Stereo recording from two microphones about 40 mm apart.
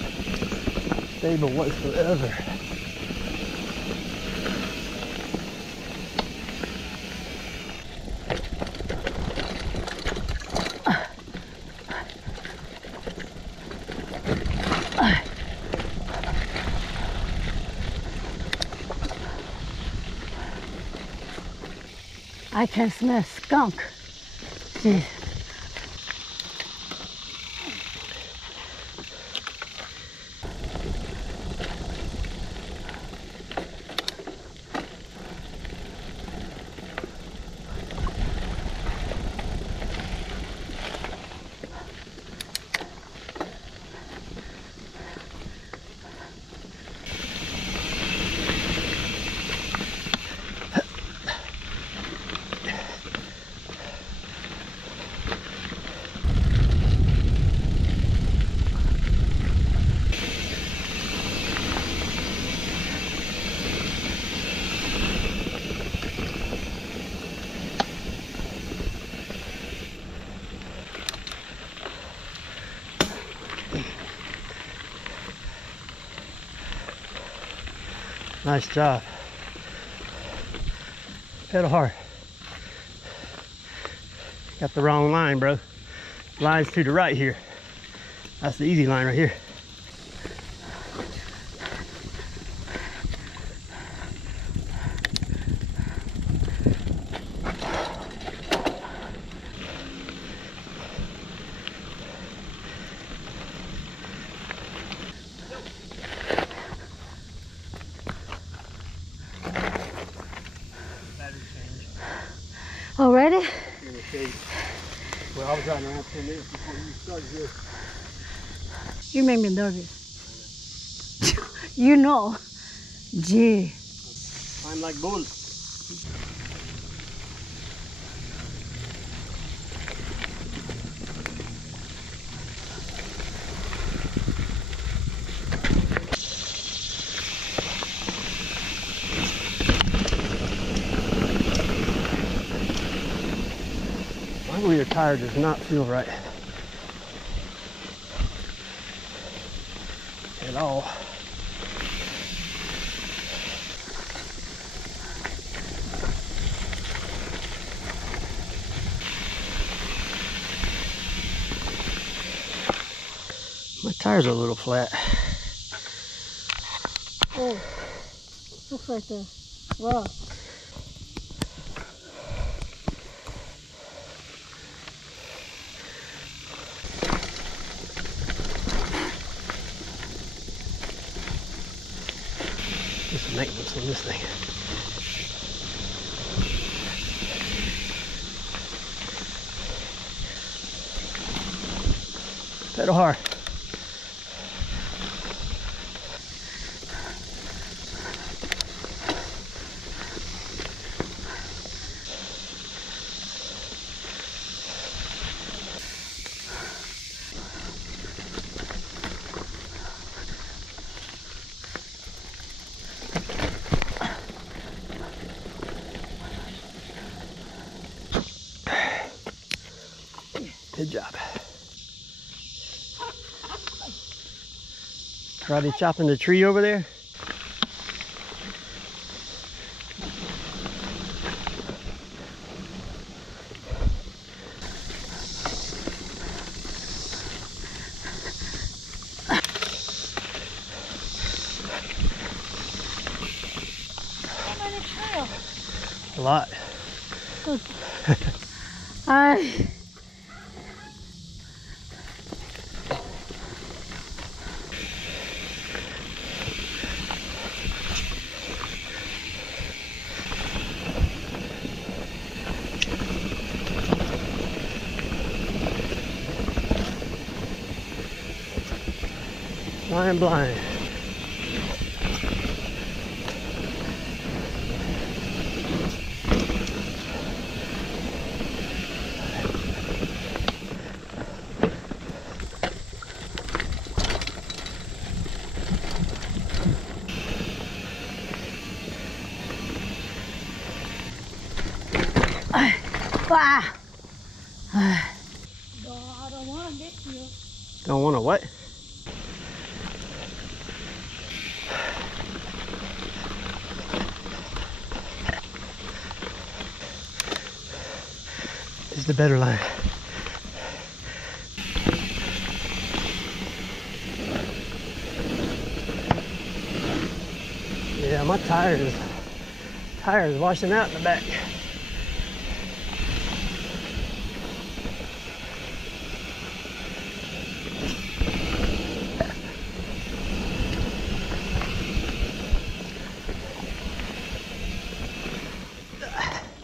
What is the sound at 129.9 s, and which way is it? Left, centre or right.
Horse, centre.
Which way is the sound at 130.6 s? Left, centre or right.
Right.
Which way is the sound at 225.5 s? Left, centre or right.
Right.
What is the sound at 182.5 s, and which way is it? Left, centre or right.
Snake, right.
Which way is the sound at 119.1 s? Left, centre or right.
Centre.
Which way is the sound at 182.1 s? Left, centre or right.
Centre.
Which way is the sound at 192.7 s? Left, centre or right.
Right.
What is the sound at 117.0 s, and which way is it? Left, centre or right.
Speech, right.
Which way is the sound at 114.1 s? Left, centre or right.
Centre.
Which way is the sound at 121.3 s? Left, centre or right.
Centre.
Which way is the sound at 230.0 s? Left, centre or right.
Right.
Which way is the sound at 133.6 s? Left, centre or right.
Centre.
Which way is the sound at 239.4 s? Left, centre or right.
Right.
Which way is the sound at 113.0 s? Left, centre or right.
Centre.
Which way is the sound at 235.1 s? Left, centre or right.
Centre.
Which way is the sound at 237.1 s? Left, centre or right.
Centre.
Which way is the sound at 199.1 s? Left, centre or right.
Centre.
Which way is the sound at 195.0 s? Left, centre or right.
Right.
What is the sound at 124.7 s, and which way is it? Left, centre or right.
Speech, right.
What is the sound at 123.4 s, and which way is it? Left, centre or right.
Speech, centre.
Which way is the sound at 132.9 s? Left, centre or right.
Right.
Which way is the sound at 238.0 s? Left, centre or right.
Centre.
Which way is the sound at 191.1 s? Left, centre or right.
Right.